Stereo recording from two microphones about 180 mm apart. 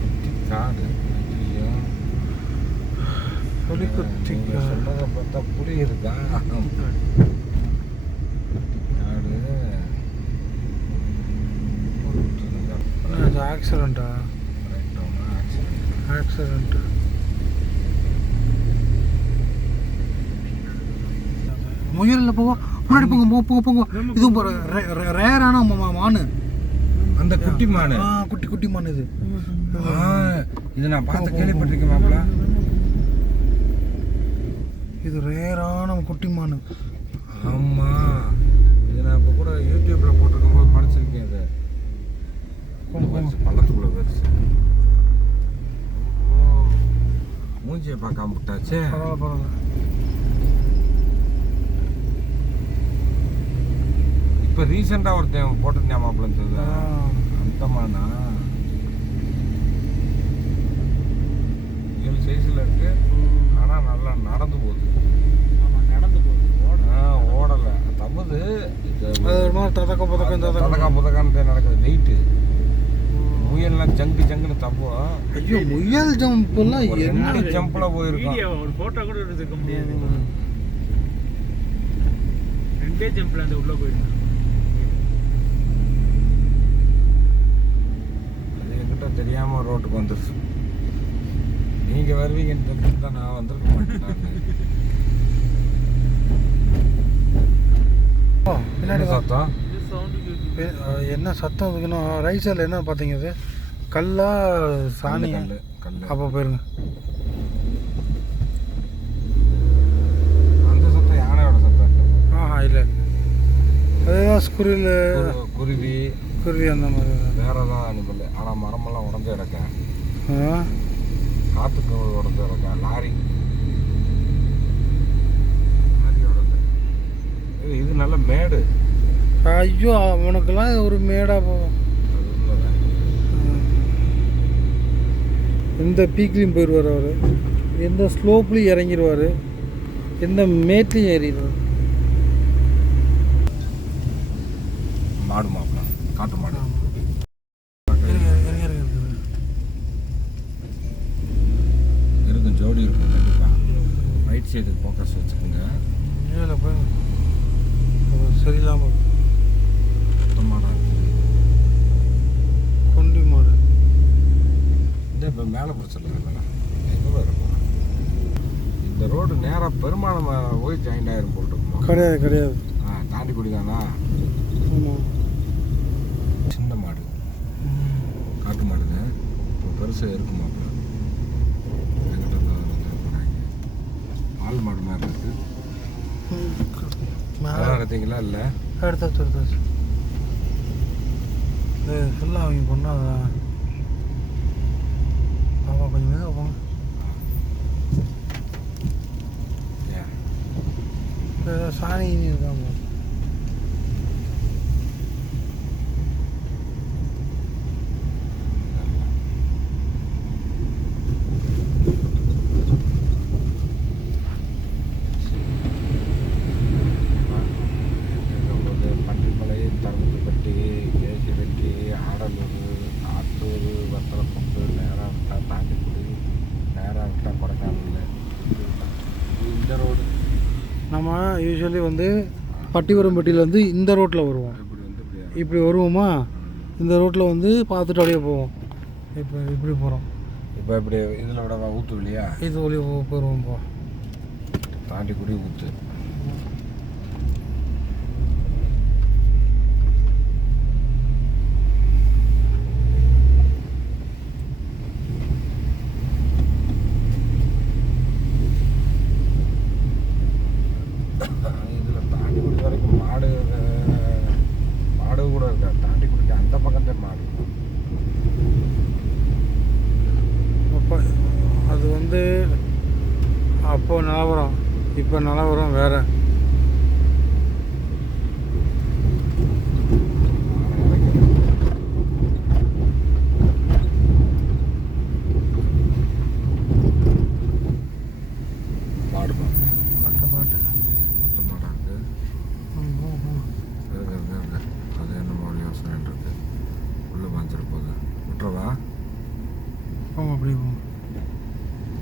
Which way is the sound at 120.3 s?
20° left (ahead or behind).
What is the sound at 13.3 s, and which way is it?
Speech, 20° left (ahead or behind).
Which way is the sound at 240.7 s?
45° right (ahead or behind).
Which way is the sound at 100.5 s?
20° left (ahead or behind).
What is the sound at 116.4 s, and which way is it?
Speech, 20° left (ahead or behind).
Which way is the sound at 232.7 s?
20° left (ahead or behind).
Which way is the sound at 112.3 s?
10° left (ahead or behind).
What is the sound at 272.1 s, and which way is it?
Vehicle, 10° left (ahead or behind).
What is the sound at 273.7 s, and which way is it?
Vehicle, 10° left (ahead or behind).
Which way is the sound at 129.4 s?
25° left (ahead or behind).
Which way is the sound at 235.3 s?
15° left (ahead or behind).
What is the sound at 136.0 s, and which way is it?
Speech, 5° right (ahead or behind).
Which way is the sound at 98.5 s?
15° left (ahead or behind).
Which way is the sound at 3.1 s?
15° left (ahead or behind).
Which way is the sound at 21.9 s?
10° left (ahead or behind).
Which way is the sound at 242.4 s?
20° left (ahead or behind).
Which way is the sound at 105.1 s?
25° left (ahead or behind).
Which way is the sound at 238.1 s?
10° left (ahead or behind).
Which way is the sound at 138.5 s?
Centre (ahead or behind).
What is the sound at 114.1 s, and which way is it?
Speech, 20° left (ahead or behind).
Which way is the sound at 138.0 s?
10° left (ahead or behind).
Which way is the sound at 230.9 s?
5° left (ahead or behind).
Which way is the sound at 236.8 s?
40° left (ahead or behind).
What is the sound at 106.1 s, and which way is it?
Speech, 15° left (ahead or behind).